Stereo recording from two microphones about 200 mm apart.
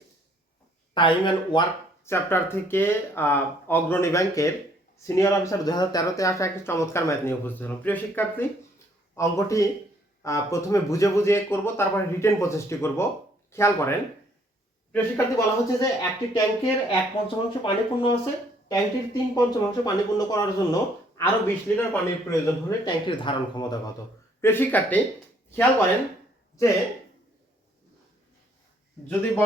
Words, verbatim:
Time and work chapter থেকে অগ্রণী ব্যাংকের সিনিয়র অফিসার দু হাজার তেরোতে আসা একটি চমৎকার ম্যাথ নিয়ে উপস্থিত হলাম। প্রিয় শিক্ষার্থী, অঙ্কটি প্রথমে বুঝে বুঝে করব, তারপরে রিটেন প্রসেসটি করব। খেয়াল করেন প্রিয় শিক্ষার্থী, বলা হচ্ছে যে একটি ট্যাঙ্কের এক পঞ্চমাংশ পানি পূর্ণ আছে। ট্যাঙ্কটির তিন পঞ্চমাংশ পানি পূর্ণ করার জন্য আরও বিশ লিটার পানির প্রয়োজন হলে ট্যাঙ্কটির ধারণ ক্ষমতা কত? প্রিয় শিক্ষার্থী, খেয়াল করেন যে যদি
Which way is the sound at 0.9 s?
25° left (ahead or behind).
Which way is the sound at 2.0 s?
10° left (ahead or behind).